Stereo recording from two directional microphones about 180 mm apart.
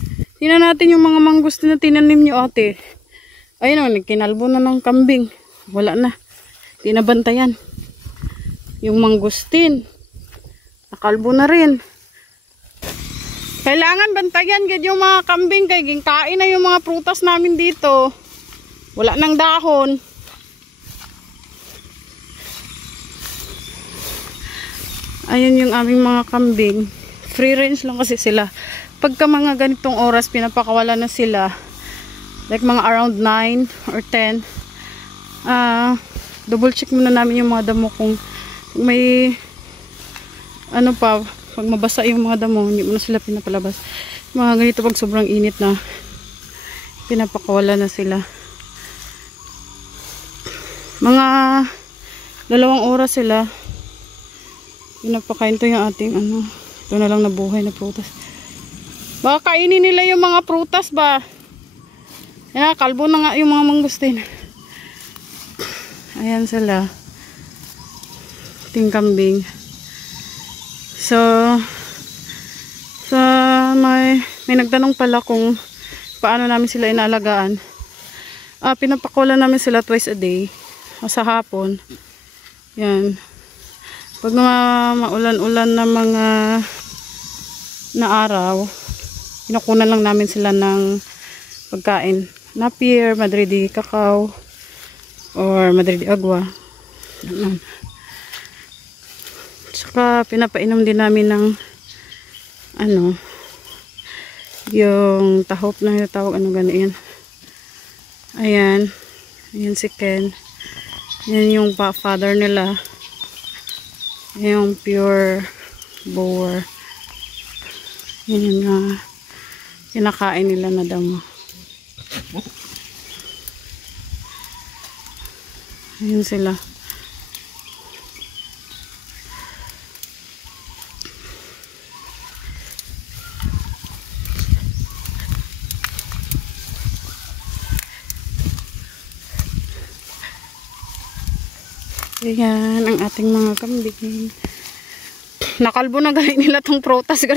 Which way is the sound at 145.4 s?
10° right (ahead or behind).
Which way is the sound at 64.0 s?
15° right (ahead or behind).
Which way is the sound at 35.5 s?
15° right (ahead or behind).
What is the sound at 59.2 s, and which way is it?
Speech, 25° right (ahead or behind).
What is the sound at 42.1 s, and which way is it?
Speech, 30° right (ahead or behind).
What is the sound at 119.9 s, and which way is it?
Speech, centre (ahead or behind).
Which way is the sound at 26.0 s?
5° right (ahead or behind).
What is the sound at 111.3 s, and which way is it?
Speech, 5° left (ahead or behind).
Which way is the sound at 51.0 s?
15° right (ahead or behind).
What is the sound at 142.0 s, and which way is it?
Speech, 5° left (ahead or behind).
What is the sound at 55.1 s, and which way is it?
Speech, 20° right (ahead or behind).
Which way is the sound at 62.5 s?
20° right (ahead or behind).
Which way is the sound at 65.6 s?
Centre (ahead or behind).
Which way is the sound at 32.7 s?
15° right (ahead or behind).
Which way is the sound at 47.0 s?
Centre (ahead or behind).